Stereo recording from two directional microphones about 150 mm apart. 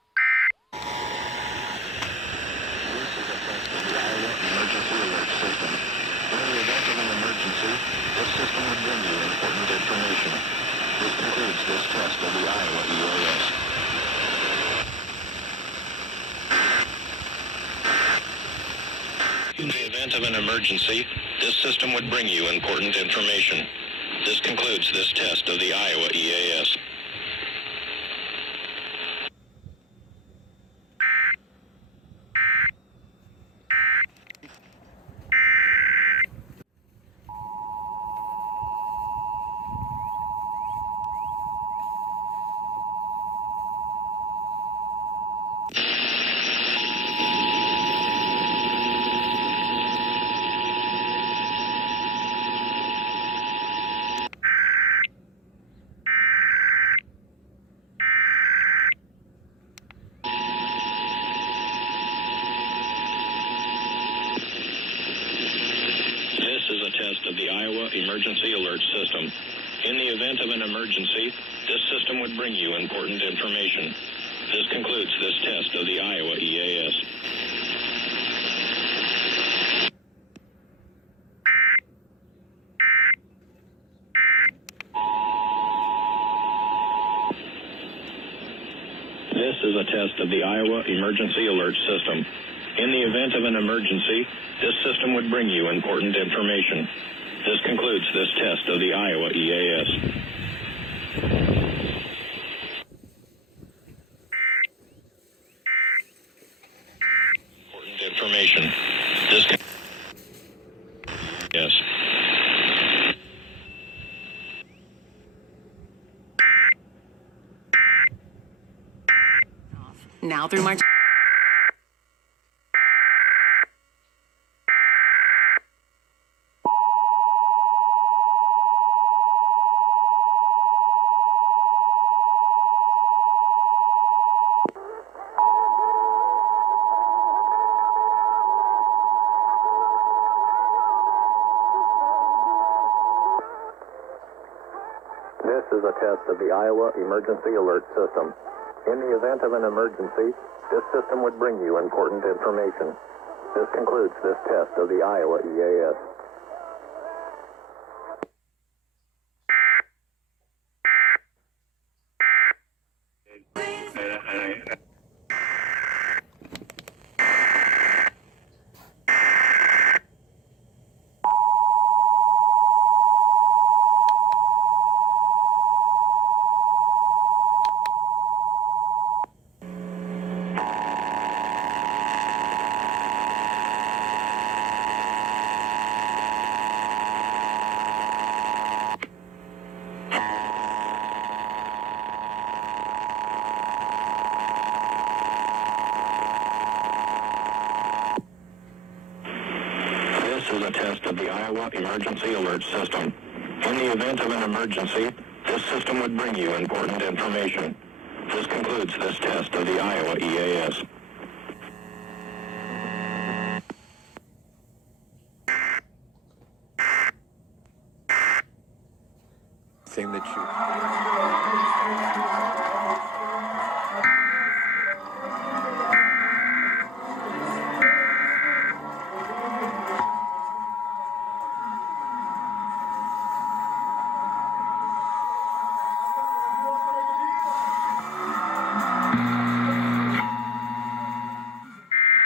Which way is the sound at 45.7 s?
50° right (ahead or behind).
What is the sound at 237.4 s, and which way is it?
Music, centre (ahead or behind).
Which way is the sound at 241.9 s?
40° left (ahead or behind).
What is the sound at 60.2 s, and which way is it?
Alarm, 50° right (ahead or behind).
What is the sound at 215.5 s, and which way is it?
Fire alarm, 55° right (ahead or behind).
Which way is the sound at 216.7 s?
55° right (ahead or behind).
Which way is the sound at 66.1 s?
50° right (ahead or behind).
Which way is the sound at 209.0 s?
55° right (ahead or behind).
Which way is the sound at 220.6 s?
Centre (ahead or behind).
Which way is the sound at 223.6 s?
Centre (ahead or behind).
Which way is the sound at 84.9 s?
45° right (ahead or behind).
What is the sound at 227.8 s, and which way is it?
Fire alarm, centre (ahead or behind).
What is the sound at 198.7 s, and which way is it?
Speech, 50° right (ahead or behind).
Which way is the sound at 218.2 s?
55° right (ahead or behind).